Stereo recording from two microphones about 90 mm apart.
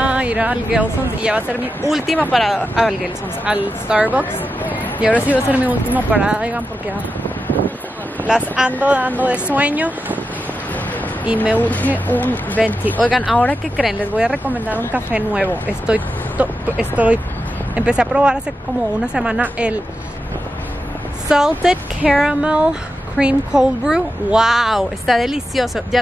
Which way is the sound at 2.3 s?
Centre (ahead or behind).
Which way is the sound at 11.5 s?
20° left (ahead or behind).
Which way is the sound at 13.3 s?
20° left (ahead or behind).